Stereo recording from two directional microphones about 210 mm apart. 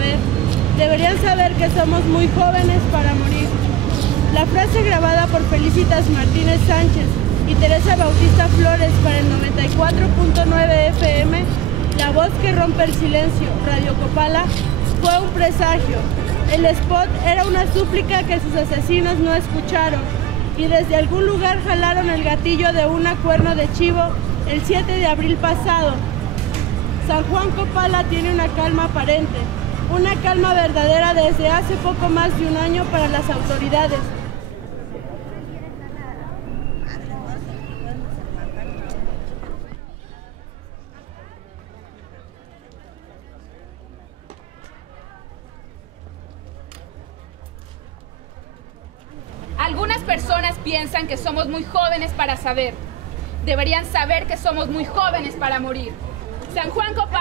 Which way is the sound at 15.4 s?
30° right (ahead or behind).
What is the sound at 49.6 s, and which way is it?
A woman's voice, 30° right (ahead or behind).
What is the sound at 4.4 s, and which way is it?
Speech, 35° right (ahead or behind).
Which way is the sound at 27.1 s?
30° right (ahead or behind).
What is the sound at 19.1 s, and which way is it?
Speech, 30° right (ahead or behind).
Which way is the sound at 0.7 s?
35° right (ahead or behind).